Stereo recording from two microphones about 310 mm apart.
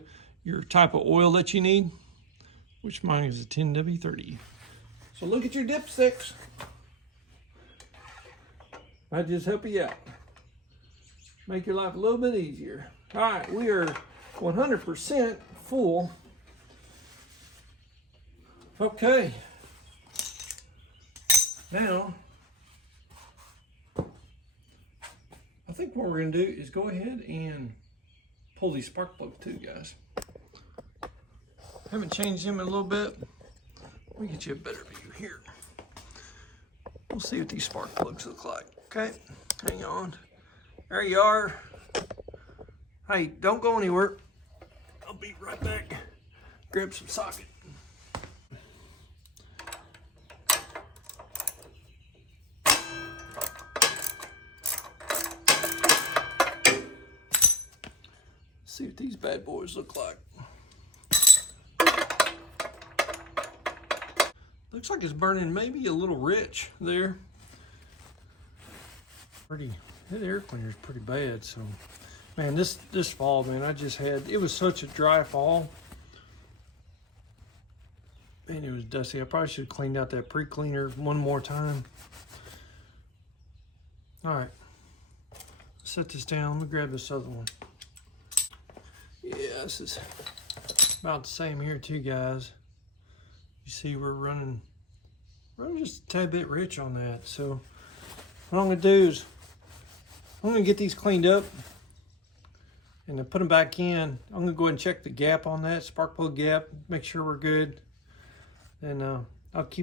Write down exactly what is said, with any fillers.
your type of oil that you need, which mine is a ten W thirty. So look at your dipsticks. Might just help you out. Make your life a little bit easier. All right, we are one hundred percent full. Okay. Now, I think what we're gonna do is go ahead and pull these spark plugs too, guys. Haven't changed them in a little bit. Let me get you a better view here. We'll see what these spark plugs look like. Okay, hang on. There you are. Hey, don't go anywhere. I'll be right back. Grab some socket. See what these bad boys look like. Looks like it's burning maybe a little rich there. Pretty, that air cleaner is pretty bad. So, man, this this fall, man, I just had, it was such a dry fall. Man, it was dusty. I probably should have cleaned out that pre-cleaner one more time. All right, set this down. Let me grab this other one. Yeah, this is about the same here too, guys. You see we're running, running just a tad bit rich on that. So what I'm gonna do is I'm gonna get these cleaned up and then put them back in. I'm gonna go ahead and check the gap on that, spark plug gap, make sure we're good. And uh, I'll keep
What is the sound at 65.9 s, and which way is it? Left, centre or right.
Speech, centre.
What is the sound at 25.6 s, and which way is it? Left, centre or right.
Speech, right.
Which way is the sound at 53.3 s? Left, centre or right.
Centre.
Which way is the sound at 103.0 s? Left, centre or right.
Centre.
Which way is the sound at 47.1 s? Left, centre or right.
Centre.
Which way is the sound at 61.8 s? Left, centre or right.
Centre.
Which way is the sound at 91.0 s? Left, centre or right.
Centre.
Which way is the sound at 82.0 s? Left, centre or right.
Centre.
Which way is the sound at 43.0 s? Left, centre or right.
Centre.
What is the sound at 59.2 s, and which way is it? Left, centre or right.
Speech, centre.